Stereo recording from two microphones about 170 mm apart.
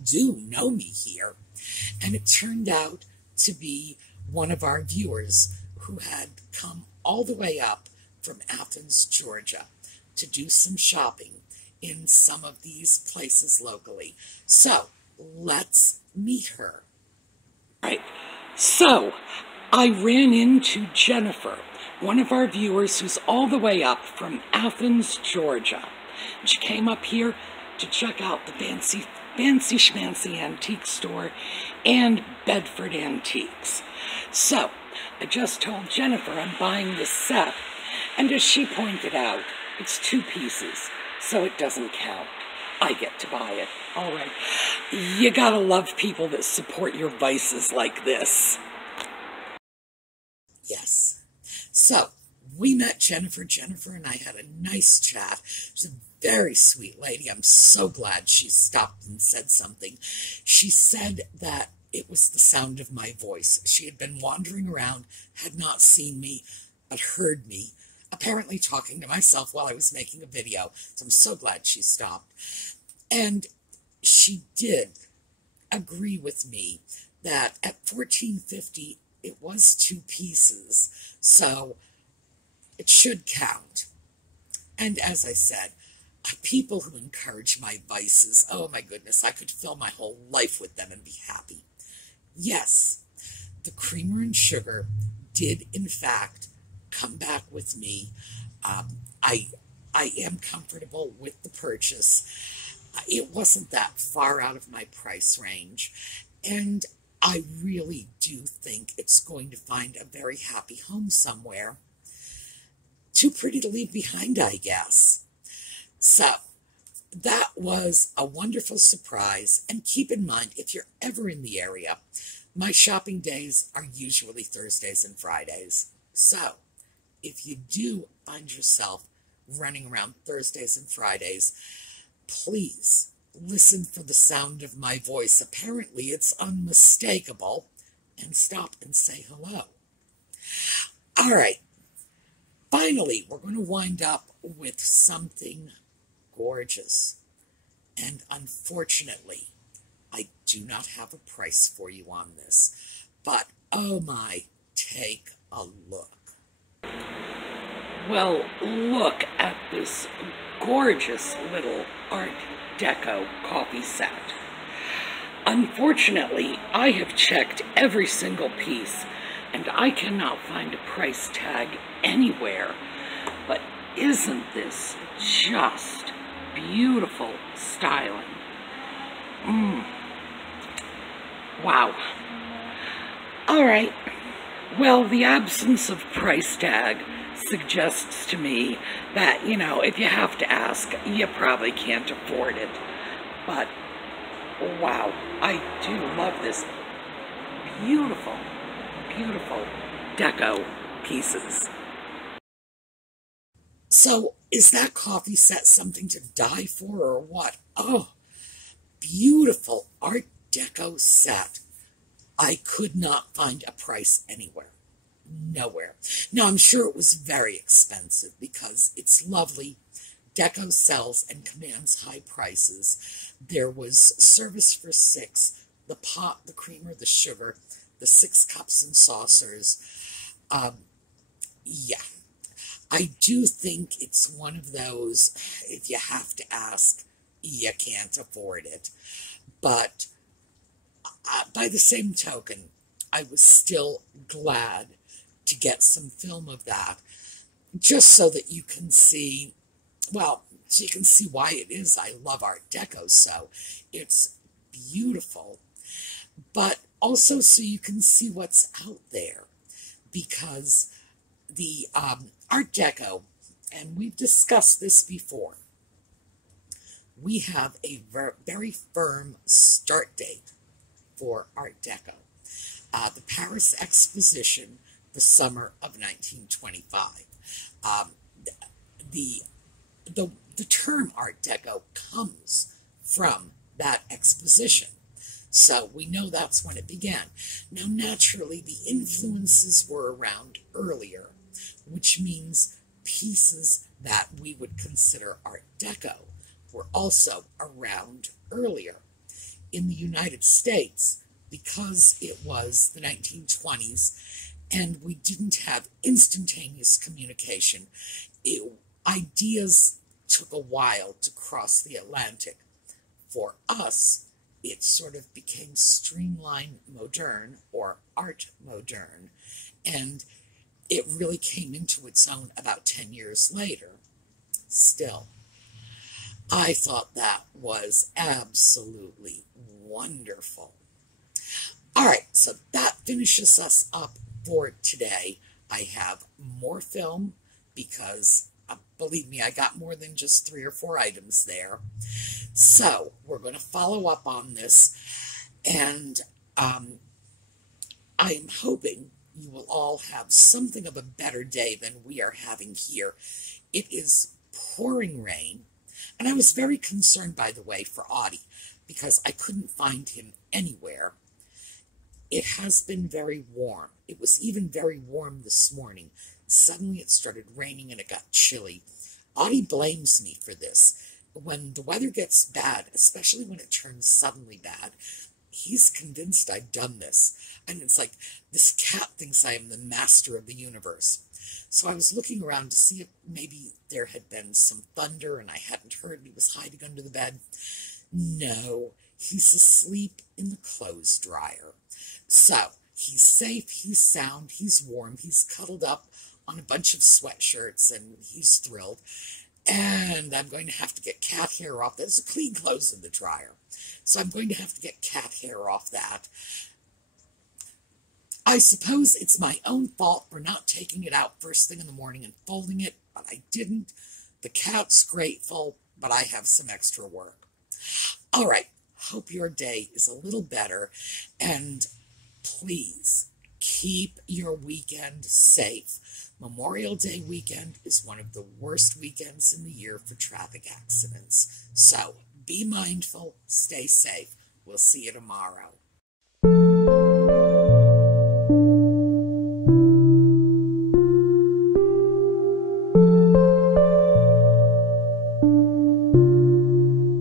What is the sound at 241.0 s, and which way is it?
Speech, 55° right (ahead or behind).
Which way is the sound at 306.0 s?
55° right (ahead or behind).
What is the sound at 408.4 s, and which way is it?
Speech, 55° right (ahead or behind).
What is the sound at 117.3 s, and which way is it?
Speech, 55° right (ahead or behind).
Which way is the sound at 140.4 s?
60° right (ahead or behind).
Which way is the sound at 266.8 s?
55° right (ahead or behind).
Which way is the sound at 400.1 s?
50° right (ahead or behind).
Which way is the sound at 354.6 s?
55° right (ahead or behind).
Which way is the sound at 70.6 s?
50° right (ahead or behind).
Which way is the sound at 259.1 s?
55° right (ahead or behind).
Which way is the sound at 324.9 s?
50° right (ahead or behind).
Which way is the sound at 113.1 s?
50° right (ahead or behind).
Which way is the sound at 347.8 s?
55° right (ahead or behind).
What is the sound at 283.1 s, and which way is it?
A woman's voice, 55° right (ahead or behind).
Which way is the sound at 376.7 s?
55° right (ahead or behind).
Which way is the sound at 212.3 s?
55° right (ahead or behind).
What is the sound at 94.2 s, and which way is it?
Speech, 50° right (ahead or behind).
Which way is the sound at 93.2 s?
50° right (ahead or behind).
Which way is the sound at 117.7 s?
55° right (ahead or behind).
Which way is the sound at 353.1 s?
55° right (ahead or behind).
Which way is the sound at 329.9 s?
55° right (ahead or behind).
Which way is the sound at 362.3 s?
55° right (ahead or behind).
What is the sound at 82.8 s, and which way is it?
Speech, 55° right (ahead or behind).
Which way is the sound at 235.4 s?
55° right (ahead or behind).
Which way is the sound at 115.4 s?
50° right (ahead or behind).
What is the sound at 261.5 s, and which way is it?
Speech, 55° right (ahead or behind).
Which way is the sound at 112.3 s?
55° right (ahead or behind).